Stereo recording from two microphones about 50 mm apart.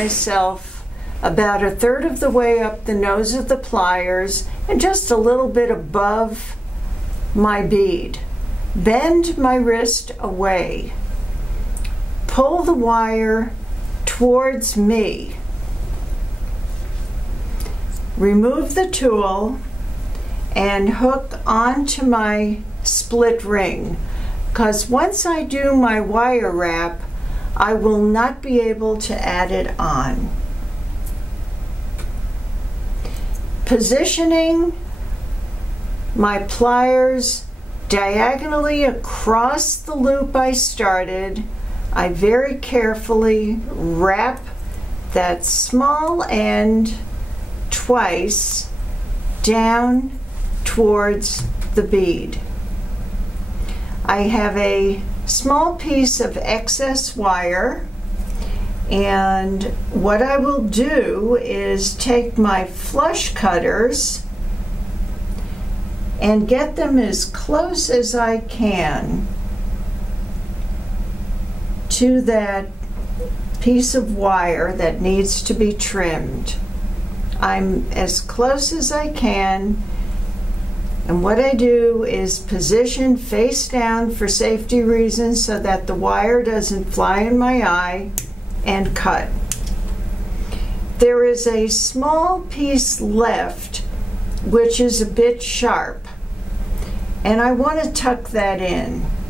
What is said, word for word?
myself about a third of the way up the nose of the pliers and just a little bit above my bead. Bend my wrist away. Pull the wire towards me. Remove the tool and hook onto my split ring, because once I do my wire wrap, I will not be able to add it on. Positioning my pliers diagonally across the loop I started, I very carefully wrap that small end twice down towards the bead. I have a small piece of excess wire, and what I will do is take my flush cutters and get them as close as I can to that piece of wire that needs to be trimmed. I'm as close as I can, and what I do is position face down for safety reasons so that the wire doesn't fly in my eye, and cut. There is a small piece left which is a bit sharp, and I want to tuck that in.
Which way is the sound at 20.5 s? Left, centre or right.
Centre.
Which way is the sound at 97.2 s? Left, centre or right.
Centre.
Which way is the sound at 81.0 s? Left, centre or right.
Centre.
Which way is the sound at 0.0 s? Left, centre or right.
Centre.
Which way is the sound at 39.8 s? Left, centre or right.
Centre.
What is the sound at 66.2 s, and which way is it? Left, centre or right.
A woman's voice, centre.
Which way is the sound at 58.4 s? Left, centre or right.
Centre.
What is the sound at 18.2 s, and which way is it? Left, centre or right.
Speech, centre.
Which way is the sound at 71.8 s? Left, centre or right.
Centre.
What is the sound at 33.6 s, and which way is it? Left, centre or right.
A woman's voice, left.